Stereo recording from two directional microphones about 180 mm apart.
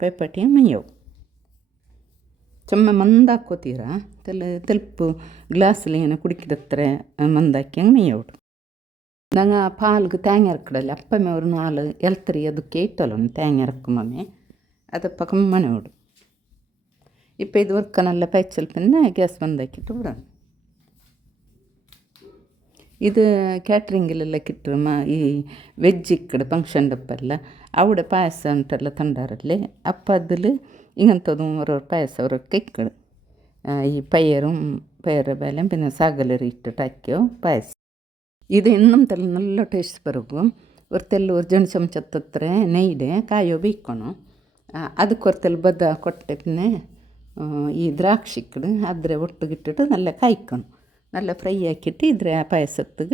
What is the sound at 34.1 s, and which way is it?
A woman's voice, 30° right (ahead or behind).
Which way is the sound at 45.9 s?
45° right (ahead or behind).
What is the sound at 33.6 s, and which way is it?
Speech, 15° right (ahead or behind).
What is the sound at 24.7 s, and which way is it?
A woman's voice, 40° right (ahead or behind).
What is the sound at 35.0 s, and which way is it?
A woman's voice, 30° right (ahead or behind).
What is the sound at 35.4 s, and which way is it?
Speech, 30° right (ahead or behind).